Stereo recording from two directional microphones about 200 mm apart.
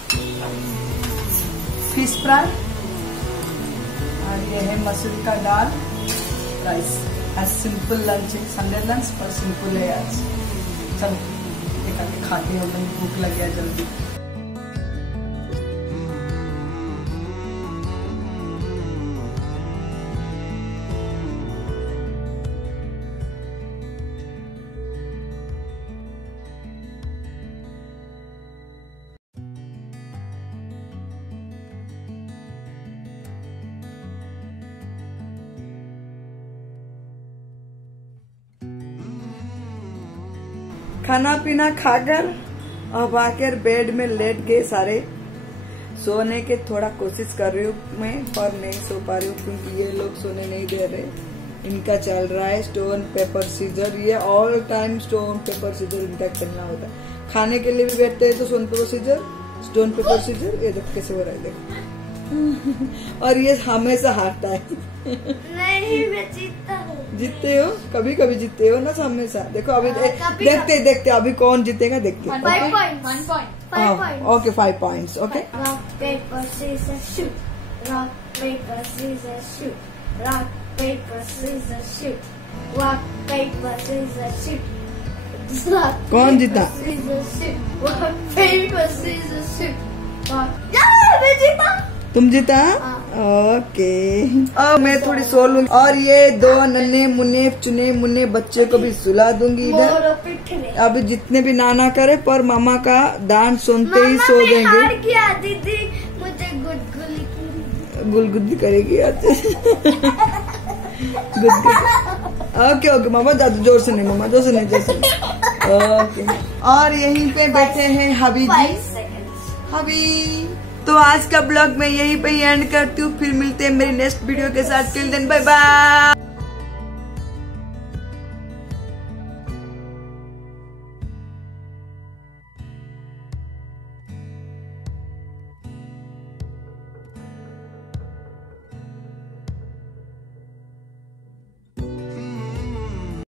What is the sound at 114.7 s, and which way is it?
Speech, 10° left (ahead or behind).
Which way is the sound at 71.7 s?
35° left (ahead or behind).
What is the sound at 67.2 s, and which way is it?
A woman's voice, 30° left (ahead or behind).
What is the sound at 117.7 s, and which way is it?
A woman's voice, 30° right (ahead or behind).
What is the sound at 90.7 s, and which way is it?
A child's voice, 15° left (ahead or behind).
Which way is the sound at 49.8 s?
20° left (ahead or behind).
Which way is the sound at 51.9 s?
30° left (ahead or behind).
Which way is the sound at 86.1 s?
40° left (ahead or behind).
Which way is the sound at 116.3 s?
15° right (ahead or behind).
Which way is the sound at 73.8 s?
30° left (ahead or behind).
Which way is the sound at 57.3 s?
25° left (ahead or behind).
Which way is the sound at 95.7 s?
20° left (ahead or behind).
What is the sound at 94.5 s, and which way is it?
Speech, 5° left (ahead or behind).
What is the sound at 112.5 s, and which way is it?
Speech, 35° left (ahead or behind).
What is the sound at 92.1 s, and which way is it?
Speech, 40° left (ahead or behind).